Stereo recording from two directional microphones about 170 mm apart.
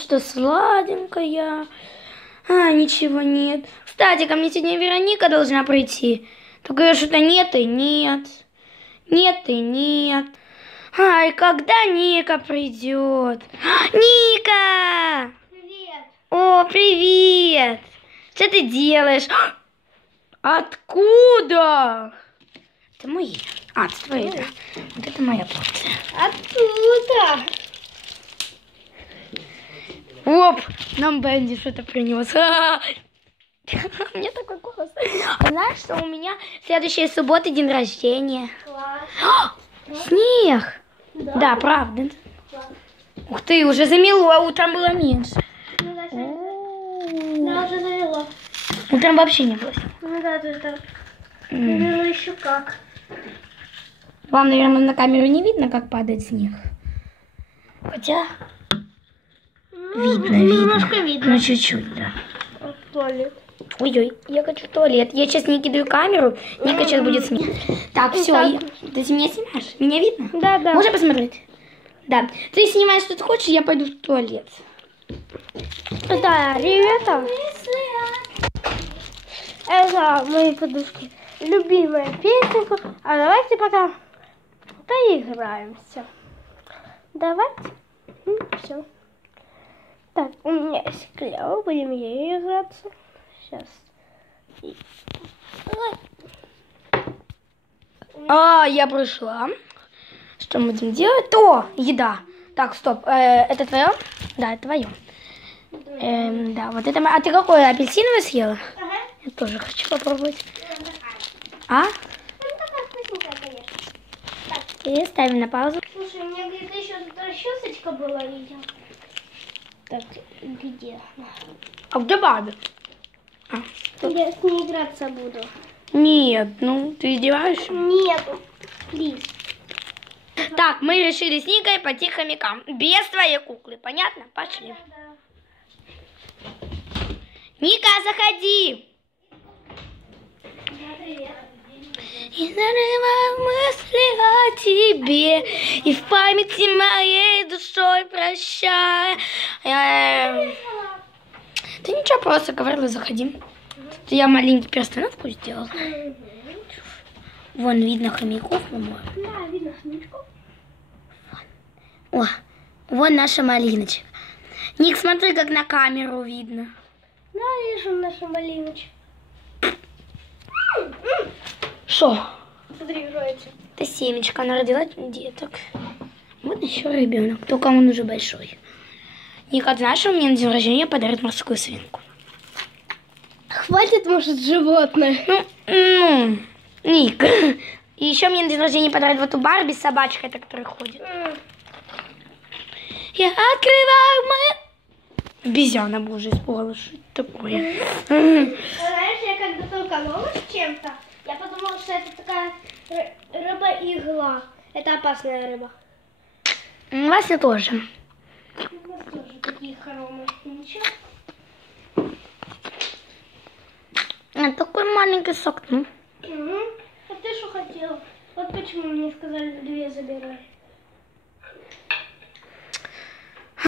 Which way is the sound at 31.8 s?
10° left (ahead or behind).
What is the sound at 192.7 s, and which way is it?
Speech, 10° right (ahead or behind).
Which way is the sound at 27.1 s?
40° right (ahead or behind).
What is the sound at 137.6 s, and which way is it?
Speech, centre (ahead or behind).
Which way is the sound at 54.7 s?
40° right (ahead or behind).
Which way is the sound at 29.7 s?
5° right (ahead or behind).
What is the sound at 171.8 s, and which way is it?
Speech, centre (ahead or behind).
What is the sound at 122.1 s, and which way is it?
A woman's voice, centre (ahead or behind).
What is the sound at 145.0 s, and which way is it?
A woman's voice, centre (ahead or behind).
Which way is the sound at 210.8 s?
5° left (ahead or behind).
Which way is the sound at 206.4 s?
Centre (ahead or behind).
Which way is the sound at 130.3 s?
5° left (ahead or behind).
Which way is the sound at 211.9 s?
20° left (ahead or behind).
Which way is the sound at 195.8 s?
15° left (ahead or behind).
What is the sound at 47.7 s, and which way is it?
Child singing, 5° left (ahead or behind).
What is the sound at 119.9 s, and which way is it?
A woman's voice, 45° right (ahead or behind).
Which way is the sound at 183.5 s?
25° right (ahead or behind).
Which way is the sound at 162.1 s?
20° left (ahead or behind).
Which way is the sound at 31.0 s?
20° right (ahead or behind).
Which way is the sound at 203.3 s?
45° right (ahead or behind).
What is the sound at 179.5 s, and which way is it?
A woman's voice, 5° left (ahead or behind).